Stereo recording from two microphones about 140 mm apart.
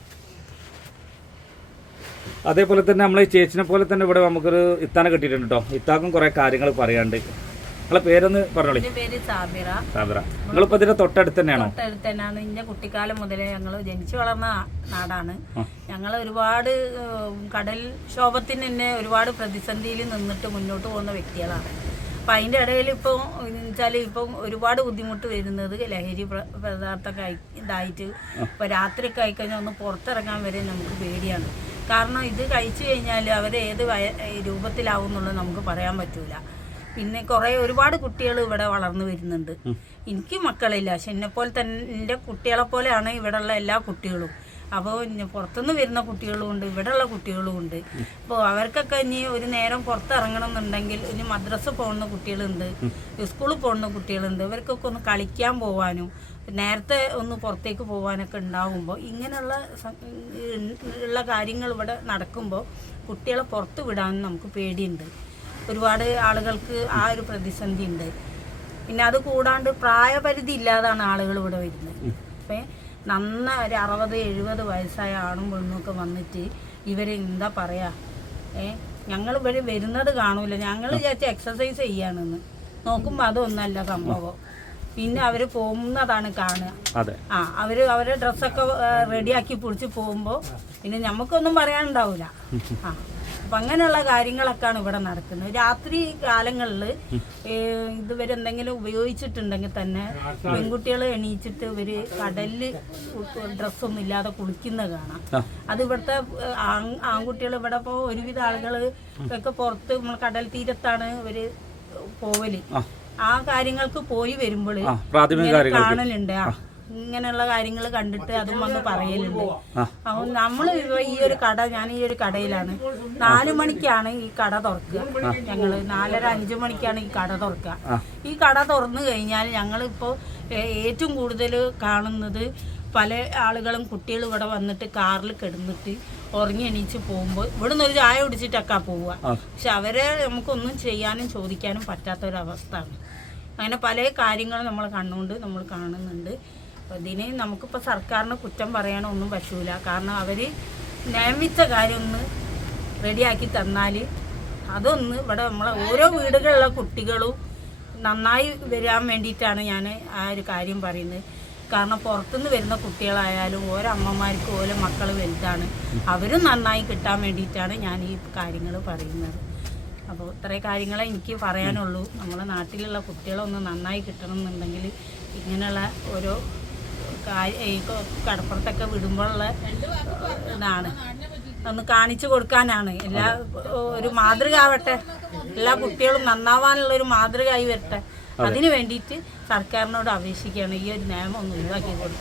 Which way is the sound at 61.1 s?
10° left (ahead or behind).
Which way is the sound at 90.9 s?
10° left (ahead or behind).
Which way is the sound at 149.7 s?
15° left (ahead or behind).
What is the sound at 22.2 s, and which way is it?
Speech, 15° left (ahead or behind).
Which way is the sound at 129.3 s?
20° left (ahead or behind).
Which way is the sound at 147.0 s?
15° left (ahead or behind).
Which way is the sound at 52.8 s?
15° right (ahead or behind).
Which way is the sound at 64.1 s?
5° left (ahead or behind).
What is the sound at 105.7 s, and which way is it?
A woman's voice, 15° left (ahead or behind).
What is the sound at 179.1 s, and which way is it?
Speech, 20° left (ahead or behind).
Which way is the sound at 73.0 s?
10° left (ahead or behind).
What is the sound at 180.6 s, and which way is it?
Speech, 15° left (ahead or behind).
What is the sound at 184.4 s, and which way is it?
Speech, 10° left (ahead or behind).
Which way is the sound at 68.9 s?
10° left (ahead or behind).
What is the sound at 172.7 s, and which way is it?
Speech, 5° left (ahead or behind).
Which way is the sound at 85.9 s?
10° left (ahead or behind).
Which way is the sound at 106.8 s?
10° left (ahead or behind).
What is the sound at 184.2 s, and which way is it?
Speech, 35° left (ahead or behind).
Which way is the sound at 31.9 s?
10° left (ahead or behind).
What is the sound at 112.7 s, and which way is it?
A woman's voice, 5° right (ahead or behind).